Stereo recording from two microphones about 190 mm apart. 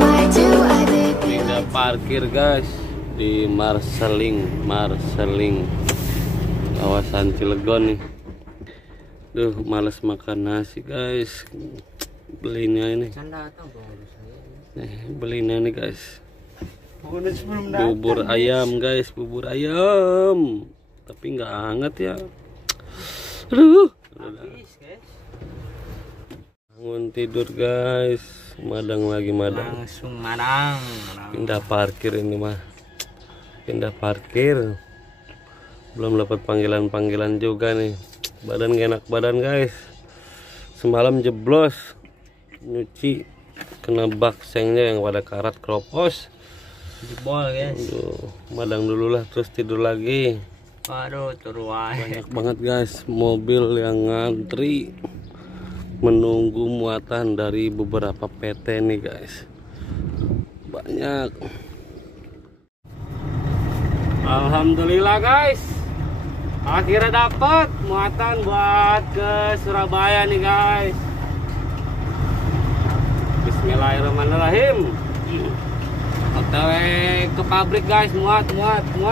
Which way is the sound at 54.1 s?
5° left (ahead or behind).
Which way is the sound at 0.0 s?
Centre (ahead or behind).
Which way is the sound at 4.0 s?
5° left (ahead or behind).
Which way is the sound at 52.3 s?
15° left (ahead or behind).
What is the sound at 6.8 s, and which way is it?
Speech, 10° right (ahead or behind).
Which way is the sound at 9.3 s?
5° left (ahead or behind).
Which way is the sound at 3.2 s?
25° left (ahead or behind).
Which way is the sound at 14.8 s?
Centre (ahead or behind).